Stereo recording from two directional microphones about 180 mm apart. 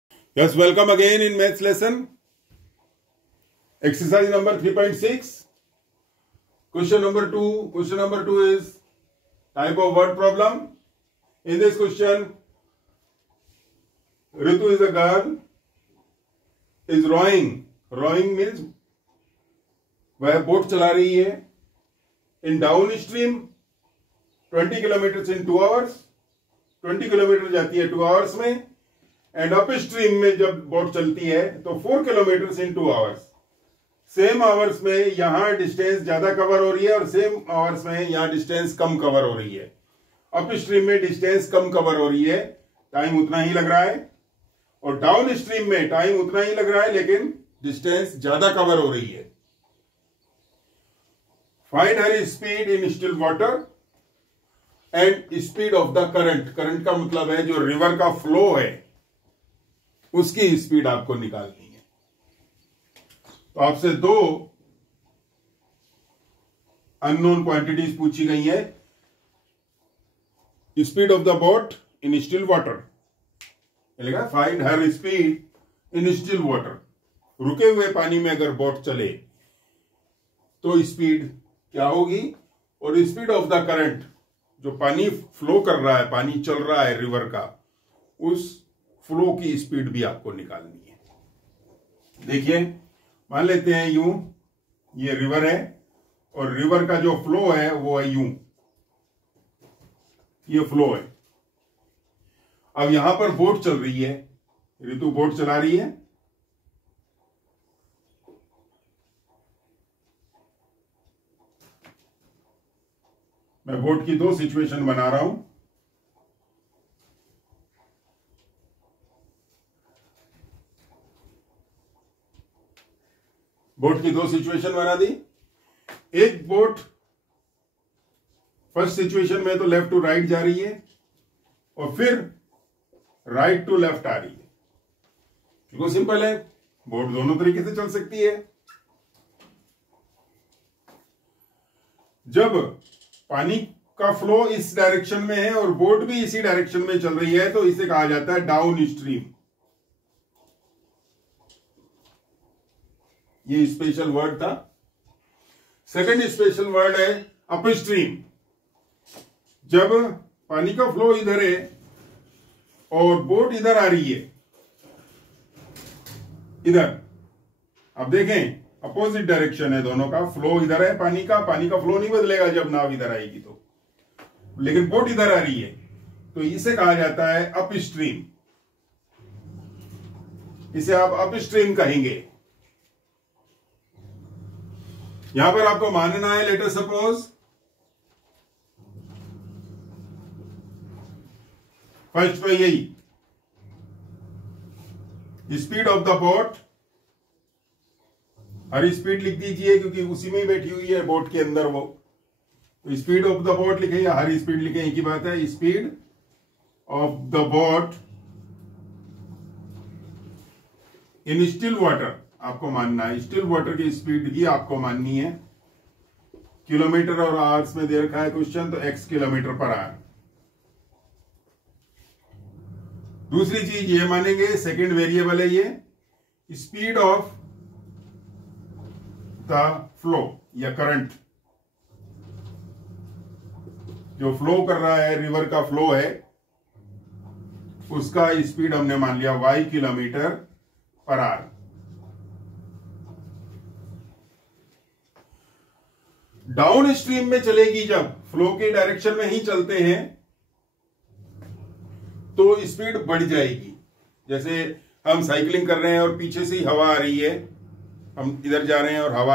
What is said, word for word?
Yes, welcome again in maths lesson. Exercise number three point six. Question number two. Question number two is type of word problem. In this question, Ritu is a girl, is rowing. Rowing means वह boat चला रही है in downstream twenty kilometers in two hours. twenty kilometers जाती है two hours में, and upstream में जब boat चलती है तो four kilometers in two hours. Same hours में यहां डिस्टेंस ज्यादा कवर हो रही है और सेम आवर्स में यहां डिस्टेंस कम कवर हो रही है. अपस्ट्रीम में डिस्टेंस कम कवर हो रही है, टाइम उतना ही लग रहा है, और डाउन स्ट्रीम में टाइम उतना ही लग रहा है लेकिन डिस्टेंस ज्यादा कवर हो रही है. Find her speed in still water and speed of the current. Current का मतलब है जो रिवर का फ्लो है उसकी स्पीड आपको निकालनी है. तो आपसे दो अननोन क्वांटिटीज पूछी गई है. Speed of the boat in still water, चलेगा. Find her speed in still water. रुके हुए पानी में अगर बोट चले तो स्पीड क्या होगी, और स्पीड ऑफ द करंट, जो पानी फ्लो कर रहा है, पानी चल रहा है रिवर का, उस फ्लो की स्पीड भी आपको निकालनी है. देखिए, मान लेते हैं यूं, ये रिवर है और रिवर का जो फ्लो है वो है यूं, ये फ्लो है. अब यहां पर बोट चल रही है, ऋतु बोट चला रही है. मैं बोट की दो सिचुएशन बना रहा हूं. बोट की दो सिचुएशन बना दी. एक बोट फर्स्ट सिचुएशन में तो लेफ्ट टू राइट जा रही है और फिर राइट टू लेफ्ट आ रही है. बिल्कुल सिंपल है, बोट दोनों तरीके से चल सकती है. जब पानी का फ्लो इस डायरेक्शन में है और बोट भी इसी डायरेक्शन में चल रही है तो इसे कहा जाता है डाउन स्ट्रीम. ये स्पेशल वर्ड था. सेकंड स्पेशल वर्ड है अपस्ट्रीम. जब पानी का फ्लो इधर है और बोट इधर आ रही है, इधर, अब देखें अपोजिट डायरेक्शन है दोनों का. फ्लो इधर है पानी का, पानी का फ्लो नहीं बदलेगा जब नाव इधर आएगी तो, लेकिन बोट इधर आ रही है तो इसे कहा जाता है अपस्ट्रीम. इसे आप अपस्ट्रीम कहेंगे. यहां पर आपको मानना है, लेट अस सपोज फर्स्ट पे यही speed of the boat, her speed लिख दीजिए क्योंकि उसी में ही बैठी हुई है बोट के अंदर वो. तो स्पीड ऑफ द बोट लिखे या हर स्पीड लिखे, एक ही बात है. Speed of the boat in still water आपको मानना है. स्टिल वाटर की स्पीड ही आपको माननी है. किलोमीटर और आवर्स में दे रखा है क्वेश्चन, तो एक्स किलोमीटर पर आवर. दूसरी चीज ये मानेंगे, सेकंड वेरिएबल है ये, स्पीड ऑफ द फ्लो या करंट. जो फ्लो कर रहा है, रिवर का फ्लो है, उसका स्पीड हमने मान लिया Y kilometre per hour. Down stream में चलेगी, जब फ्लो के डायरेक्शन में ही चलते हैं तो स्पीड बढ़ जाएगी. जैसे हम साइकिलिंग कर रहे हैं और पीछे से ही हवा आ रही है, हम इधर जा रहे हैं और हवा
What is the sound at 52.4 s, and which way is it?
A man's voice, 5° right (ahead or behind).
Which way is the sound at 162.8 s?
Centre (ahead or behind).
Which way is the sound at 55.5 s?
5° left (ahead or behind).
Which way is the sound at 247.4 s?
5° left (ahead or behind).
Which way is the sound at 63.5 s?
10° left (ahead or behind).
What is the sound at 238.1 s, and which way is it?
A man's voice, 15° left (ahead or behind).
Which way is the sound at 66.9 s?
5° left (ahead or behind).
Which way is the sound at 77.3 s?
25° left (ahead or behind).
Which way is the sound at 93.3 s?
Centre (ahead or behind).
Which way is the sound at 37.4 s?
10° right (ahead or behind).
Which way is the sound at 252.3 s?
Centre (ahead or behind).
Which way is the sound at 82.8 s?
Centre (ahead or behind).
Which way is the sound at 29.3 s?
10° right (ahead or behind).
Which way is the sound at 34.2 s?
10° right (ahead or behind).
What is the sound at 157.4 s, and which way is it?
A man's voice, 10° left (ahead or behind).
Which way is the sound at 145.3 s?
Centre (ahead or behind).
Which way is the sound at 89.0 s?
5° left (ahead or behind).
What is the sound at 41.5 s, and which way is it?
A man's voice, 20° right (ahead or behind).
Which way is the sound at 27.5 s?
10° right (ahead or behind).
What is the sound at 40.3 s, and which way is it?
A man's voice, 10° right (ahead or behind).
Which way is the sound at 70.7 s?
35° left (ahead or behind).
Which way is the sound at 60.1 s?
15° left (ahead or behind).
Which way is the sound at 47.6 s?
25° right (ahead or behind).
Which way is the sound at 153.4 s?
10° left (ahead or behind).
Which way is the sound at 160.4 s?
Centre (ahead or behind).